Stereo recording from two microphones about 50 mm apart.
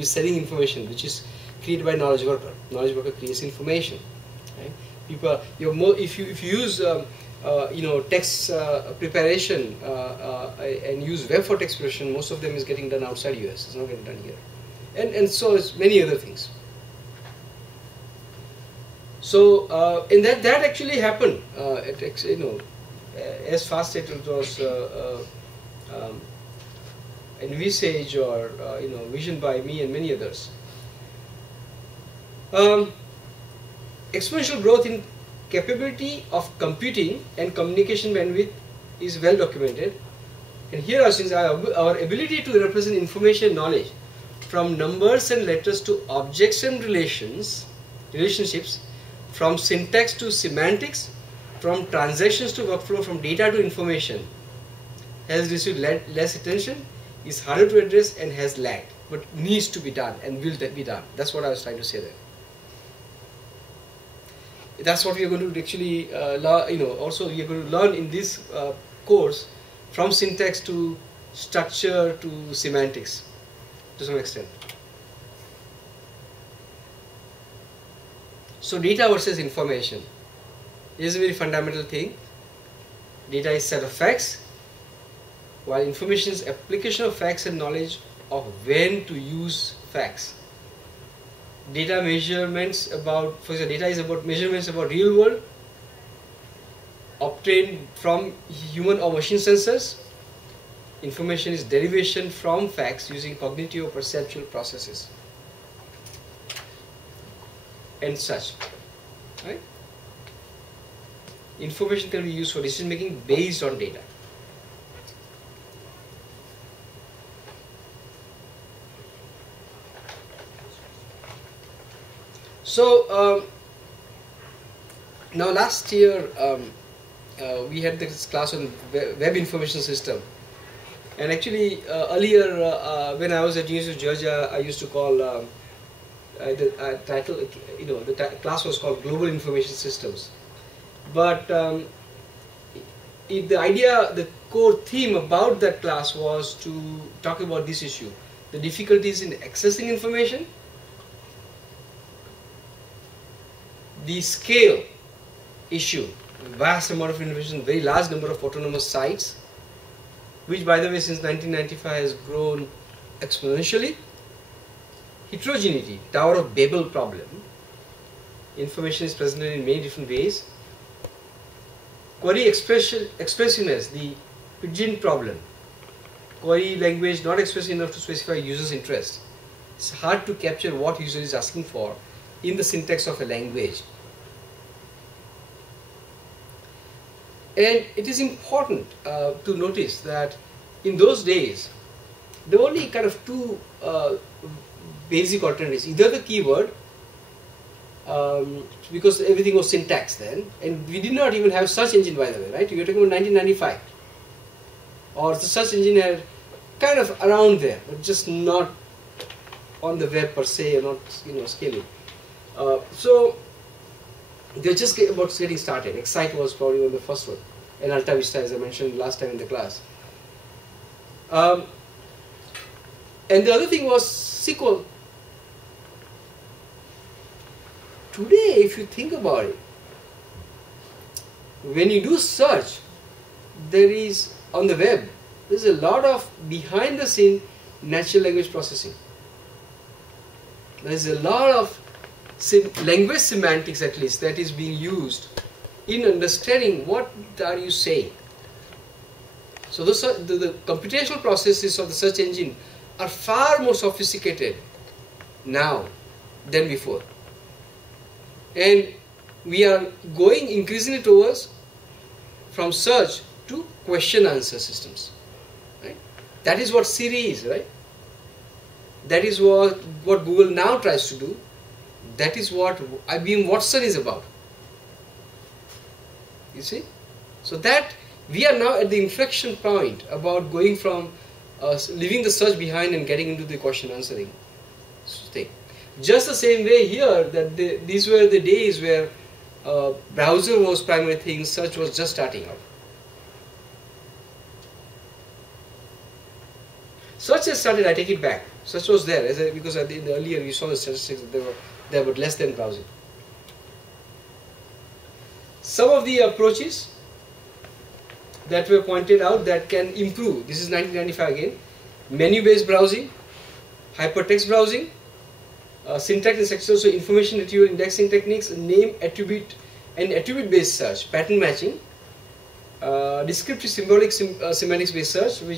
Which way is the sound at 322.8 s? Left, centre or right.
Centre.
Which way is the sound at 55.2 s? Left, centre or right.
Centre.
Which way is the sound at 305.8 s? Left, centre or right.
Centre.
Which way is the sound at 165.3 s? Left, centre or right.
Right.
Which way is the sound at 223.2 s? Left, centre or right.
Centre.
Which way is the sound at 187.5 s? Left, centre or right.
Right.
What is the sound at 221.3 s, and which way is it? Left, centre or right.
Speech, centre.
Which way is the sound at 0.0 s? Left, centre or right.
Centre.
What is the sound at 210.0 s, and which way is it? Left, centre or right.
Speech, right.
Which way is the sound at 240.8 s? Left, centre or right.
Right.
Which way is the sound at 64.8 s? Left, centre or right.
Centre.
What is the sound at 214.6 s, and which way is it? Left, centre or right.
Speech, centre.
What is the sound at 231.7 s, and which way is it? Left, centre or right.
Speech, right.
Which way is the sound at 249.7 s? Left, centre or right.
Centre.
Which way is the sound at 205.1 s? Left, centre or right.
Right.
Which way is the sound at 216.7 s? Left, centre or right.
Right.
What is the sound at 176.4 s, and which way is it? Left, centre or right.
Speech, right.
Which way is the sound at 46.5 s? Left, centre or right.
Centre.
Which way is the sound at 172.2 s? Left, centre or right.
Right.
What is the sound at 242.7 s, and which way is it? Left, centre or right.
Speech, centre.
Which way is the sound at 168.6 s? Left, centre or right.
Centre.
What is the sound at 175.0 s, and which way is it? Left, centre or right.
Speech, centre.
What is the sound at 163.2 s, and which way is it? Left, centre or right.
Speech, right.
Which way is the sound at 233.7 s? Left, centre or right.
Right.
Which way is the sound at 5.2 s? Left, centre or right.
Centre.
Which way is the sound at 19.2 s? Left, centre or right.
Centre.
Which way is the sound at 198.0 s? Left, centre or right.
Centre.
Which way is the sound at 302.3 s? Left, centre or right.
Centre.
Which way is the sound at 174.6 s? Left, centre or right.
Right.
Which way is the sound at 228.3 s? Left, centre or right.
Right.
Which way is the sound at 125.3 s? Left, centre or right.
Centre.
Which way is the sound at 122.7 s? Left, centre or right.
Centre.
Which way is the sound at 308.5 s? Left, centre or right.
Centre.